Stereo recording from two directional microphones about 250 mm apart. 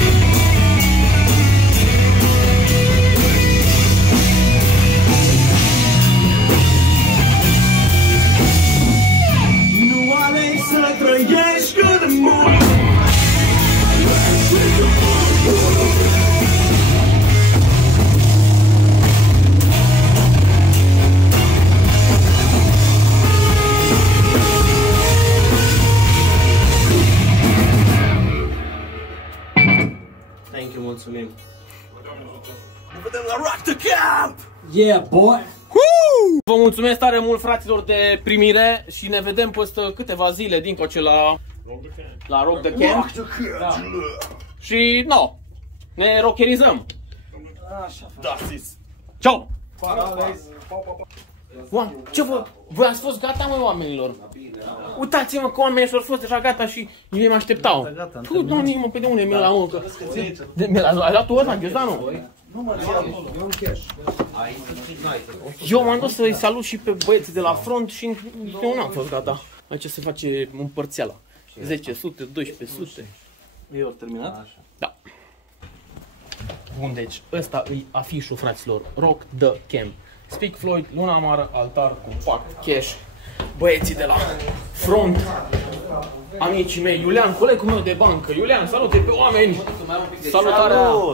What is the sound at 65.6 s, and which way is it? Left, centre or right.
Speech, centre.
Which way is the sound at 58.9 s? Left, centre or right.
Left.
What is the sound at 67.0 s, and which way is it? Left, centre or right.
Speech, centre.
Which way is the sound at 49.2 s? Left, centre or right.
Centre.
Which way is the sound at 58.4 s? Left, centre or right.
Centre.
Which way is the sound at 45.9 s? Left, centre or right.
Left.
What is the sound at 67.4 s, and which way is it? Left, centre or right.
Speech, centre.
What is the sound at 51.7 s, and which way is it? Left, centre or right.
Speech, centre.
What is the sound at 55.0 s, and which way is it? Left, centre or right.
Speech, centre.